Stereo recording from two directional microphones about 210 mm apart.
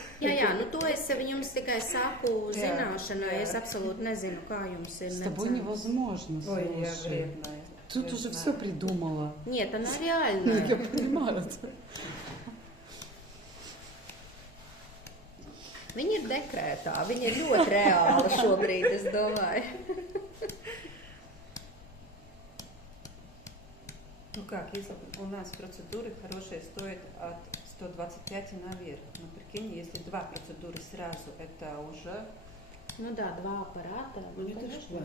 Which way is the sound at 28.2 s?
15° left (ahead or behind).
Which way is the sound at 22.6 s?
15° left (ahead or behind).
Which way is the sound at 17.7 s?
35° left (ahead or behind).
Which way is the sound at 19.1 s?
40° left (ahead or behind).